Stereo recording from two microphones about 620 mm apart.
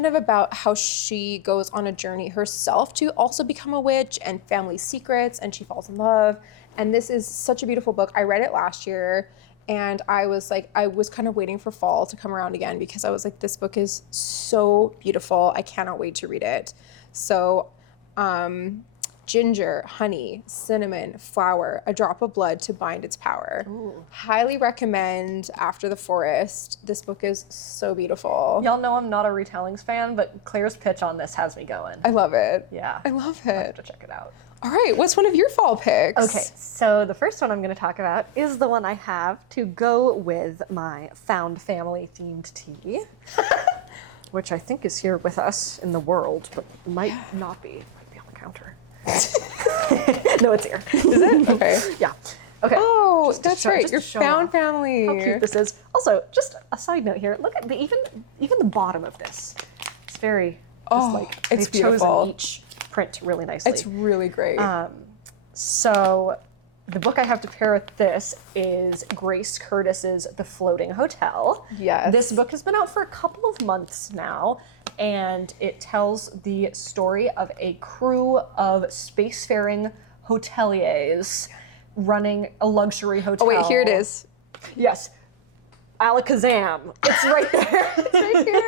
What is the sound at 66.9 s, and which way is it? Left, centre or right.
Speech, right.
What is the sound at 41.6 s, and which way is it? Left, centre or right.
A woman's voice, right.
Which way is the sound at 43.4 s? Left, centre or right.
Left.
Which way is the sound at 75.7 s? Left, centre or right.
Right.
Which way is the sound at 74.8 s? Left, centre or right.
Right.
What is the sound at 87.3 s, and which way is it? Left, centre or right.
Speech, right.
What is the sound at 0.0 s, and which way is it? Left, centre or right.
Speech, left.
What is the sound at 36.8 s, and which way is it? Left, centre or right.
A woman's voice, right.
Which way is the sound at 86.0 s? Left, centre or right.
Right.